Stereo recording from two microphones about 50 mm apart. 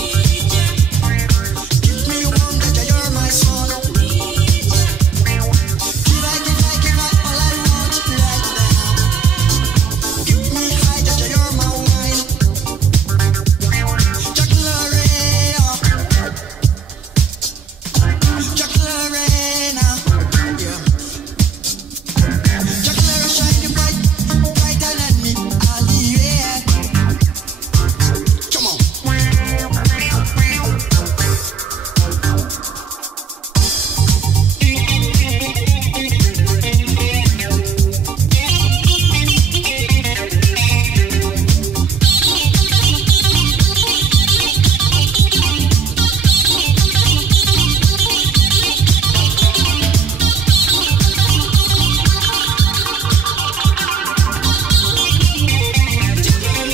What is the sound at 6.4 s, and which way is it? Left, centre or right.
Music, centre.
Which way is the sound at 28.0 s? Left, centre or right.
Centre.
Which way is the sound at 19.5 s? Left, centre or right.
Centre.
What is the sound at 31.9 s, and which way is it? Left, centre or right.
Music, centre.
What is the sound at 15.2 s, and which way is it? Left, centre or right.
Music, right.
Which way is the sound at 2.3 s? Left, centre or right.
Centre.